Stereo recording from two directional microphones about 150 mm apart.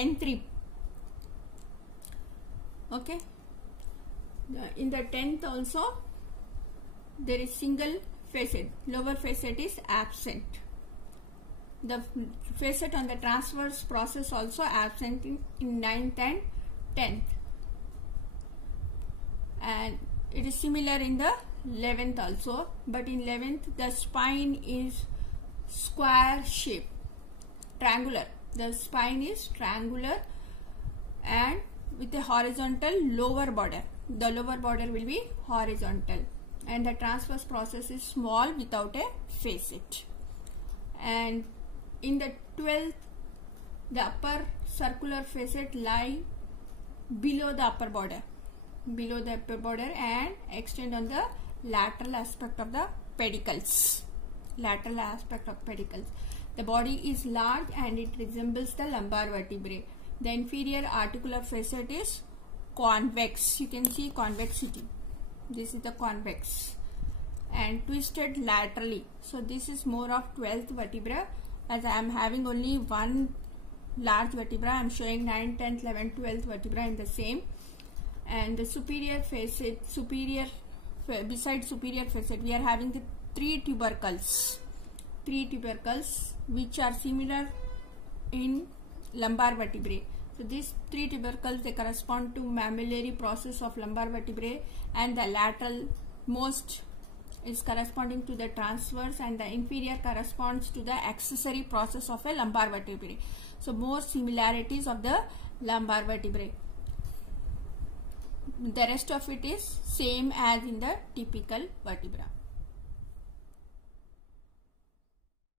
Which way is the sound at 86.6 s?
35° left (ahead or behind).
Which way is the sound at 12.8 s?
45° left (ahead or behind).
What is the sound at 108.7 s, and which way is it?
A woman's voice, 35° left (ahead or behind).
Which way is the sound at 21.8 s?
45° left (ahead or behind).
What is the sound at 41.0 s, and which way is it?
A woman's voice, 45° left (ahead or behind).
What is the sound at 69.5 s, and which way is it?
A woman's voice, 35° left (ahead or behind).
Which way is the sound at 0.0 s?
45° left (ahead or behind).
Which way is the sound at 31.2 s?
50° left (ahead or behind).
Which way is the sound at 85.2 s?
45° left (ahead or behind).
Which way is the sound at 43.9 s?
45° left (ahead or behind).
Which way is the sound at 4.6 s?
50° left (ahead or behind).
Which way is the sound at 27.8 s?
45° left (ahead or behind).